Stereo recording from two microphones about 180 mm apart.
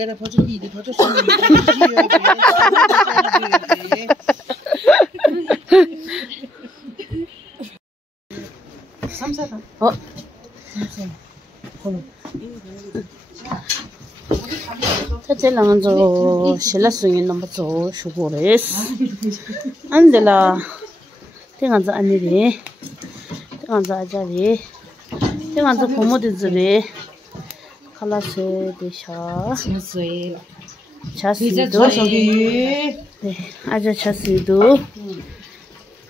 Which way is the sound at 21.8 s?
5° right (ahead or behind).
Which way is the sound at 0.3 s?
40° right (ahead or behind).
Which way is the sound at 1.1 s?
65° right (ahead or behind).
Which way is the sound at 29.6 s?
50° right (ahead or behind).